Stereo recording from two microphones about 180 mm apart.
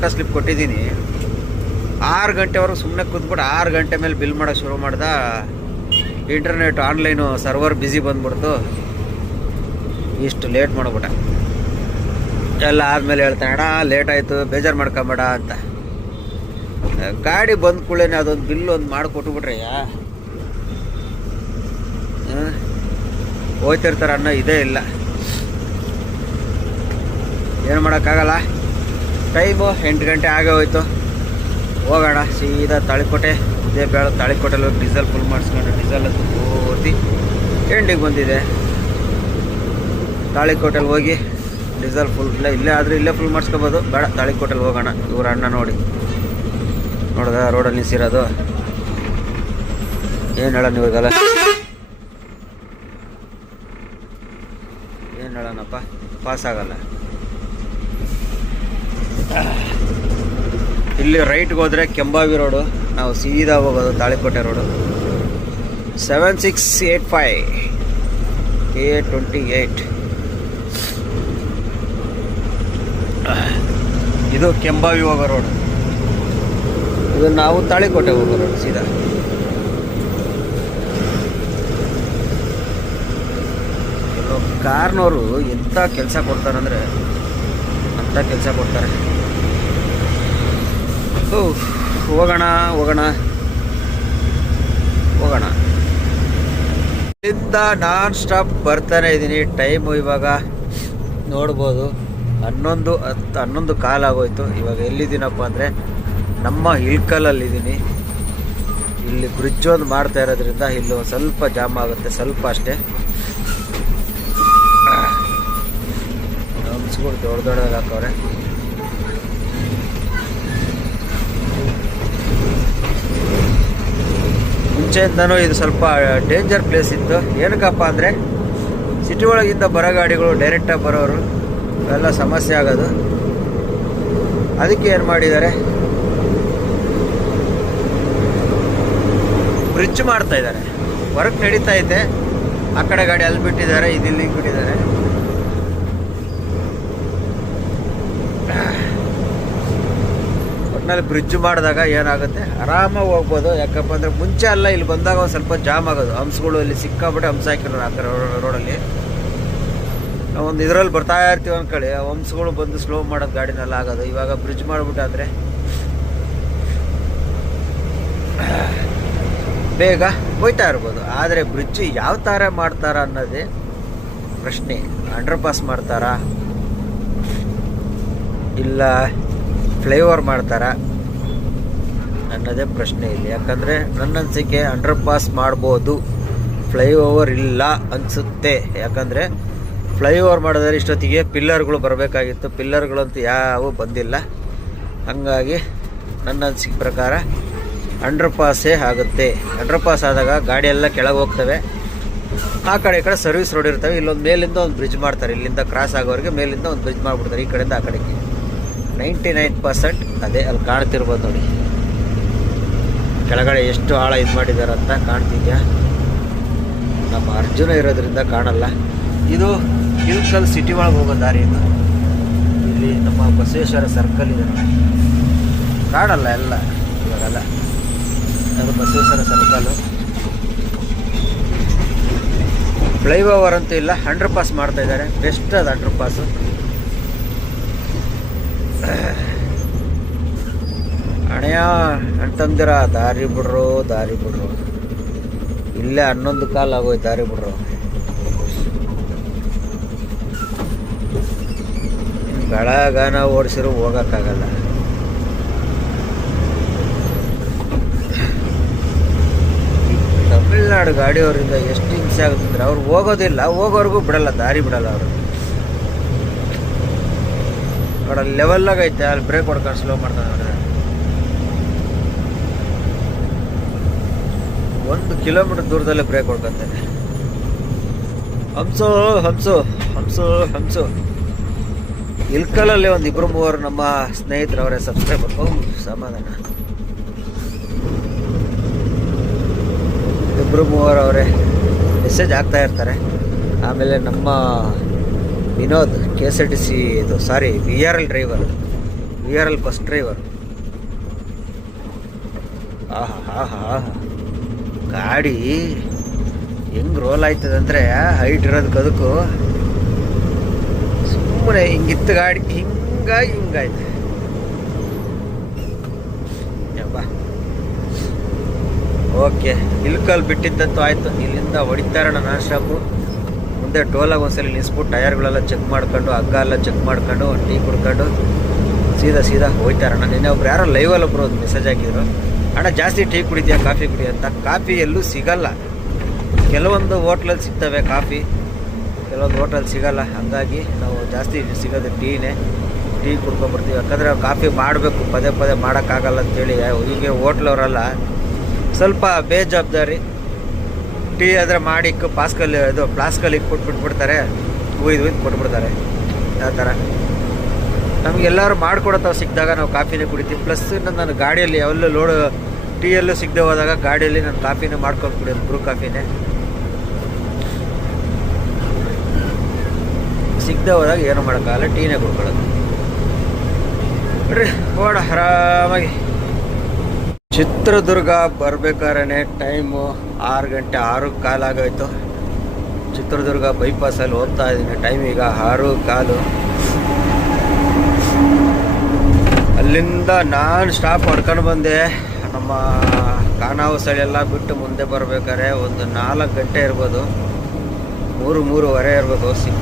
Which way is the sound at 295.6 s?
20° left (ahead or behind).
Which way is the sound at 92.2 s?
10° left (ahead or behind).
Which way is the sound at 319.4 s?
5° left (ahead or behind).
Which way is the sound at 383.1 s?
5° left (ahead or behind).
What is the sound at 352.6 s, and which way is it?
Speech, 5° left (ahead or behind).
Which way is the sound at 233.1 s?
5° left (ahead or behind).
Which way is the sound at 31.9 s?
15° left (ahead or behind).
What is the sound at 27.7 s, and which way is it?
Speech, 5° left (ahead or behind).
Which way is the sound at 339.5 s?
5° left (ahead or behind).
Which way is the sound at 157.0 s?
5° left (ahead or behind).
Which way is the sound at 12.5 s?
10° left (ahead or behind).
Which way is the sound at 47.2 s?
Centre (ahead or behind).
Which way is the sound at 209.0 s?
15° left (ahead or behind).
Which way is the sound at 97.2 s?
Centre (ahead or behind).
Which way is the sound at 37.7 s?
5° left (ahead or behind).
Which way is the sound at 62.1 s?
30° left (ahead or behind).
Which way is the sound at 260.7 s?
10° left (ahead or behind).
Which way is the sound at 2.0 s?
10° left (ahead or behind).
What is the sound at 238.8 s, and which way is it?
Speech, 15° left (ahead or behind).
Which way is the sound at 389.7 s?
5° left (ahead or behind).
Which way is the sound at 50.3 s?
10° left (ahead or behind).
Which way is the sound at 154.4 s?
20° left (ahead or behind).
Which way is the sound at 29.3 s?
15° left (ahead or behind).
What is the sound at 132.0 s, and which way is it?
Speech, 20° left (ahead or behind).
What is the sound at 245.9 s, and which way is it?
Speech, 15° left (ahead or behind).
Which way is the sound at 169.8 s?
5° left (ahead or behind).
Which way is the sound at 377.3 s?
5° left (ahead or behind).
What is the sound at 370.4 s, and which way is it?
Speech, 10° left (ahead or behind).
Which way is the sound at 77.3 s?
25° left (ahead or behind).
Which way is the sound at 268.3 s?
15° left (ahead or behind).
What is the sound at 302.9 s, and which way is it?
A man's voice, 5° left (ahead or behind).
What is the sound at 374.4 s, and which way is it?
Speech, 5° left (ahead or behind).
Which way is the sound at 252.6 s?
10° left (ahead or behind).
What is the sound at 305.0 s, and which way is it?
A man's voice, centre (ahead or behind).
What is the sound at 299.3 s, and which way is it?
Speech, 10° left (ahead or behind).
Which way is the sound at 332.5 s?
5° left (ahead or behind).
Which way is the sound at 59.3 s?
35° left (ahead or behind).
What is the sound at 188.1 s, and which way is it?
Speech, 10° left (ahead or behind).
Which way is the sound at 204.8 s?
15° left (ahead or behind).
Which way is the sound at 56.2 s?
15° left (ahead or behind).